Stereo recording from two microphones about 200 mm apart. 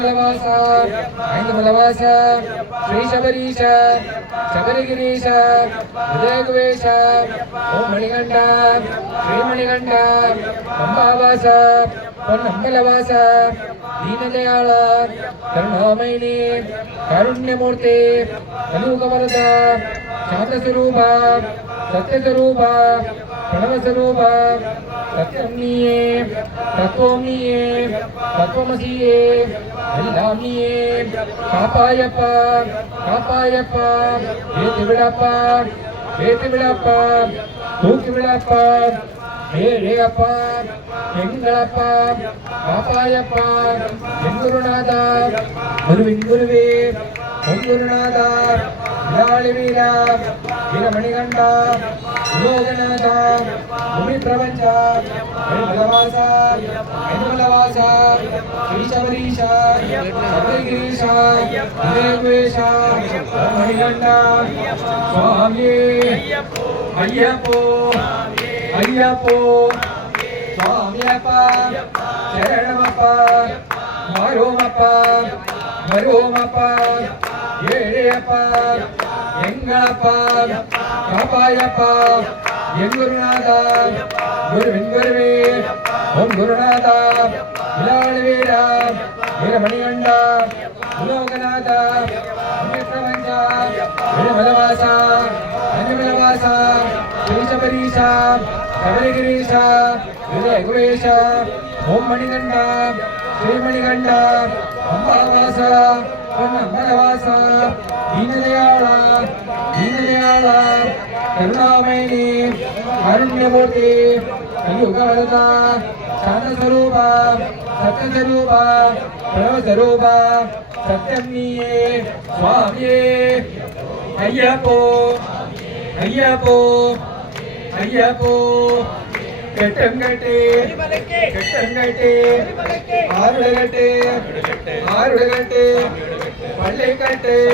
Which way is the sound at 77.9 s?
40° right (ahead or behind).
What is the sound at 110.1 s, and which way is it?
Mantra, 40° right (ahead or behind).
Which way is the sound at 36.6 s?
40° right (ahead or behind).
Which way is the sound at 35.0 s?
45° right (ahead or behind).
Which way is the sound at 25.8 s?
45° right (ahead or behind).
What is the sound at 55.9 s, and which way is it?
Chant, 40° right (ahead or behind).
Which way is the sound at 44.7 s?
40° right (ahead or behind).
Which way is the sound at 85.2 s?
45° right (ahead or behind).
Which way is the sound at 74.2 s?
45° right (ahead or behind).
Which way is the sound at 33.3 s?
45° right (ahead or behind).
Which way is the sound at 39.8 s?
40° right (ahead or behind).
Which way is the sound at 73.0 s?
40° right (ahead or behind).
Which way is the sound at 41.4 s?
45° right (ahead or behind).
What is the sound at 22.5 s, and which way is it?
Music, 45° right (ahead or behind).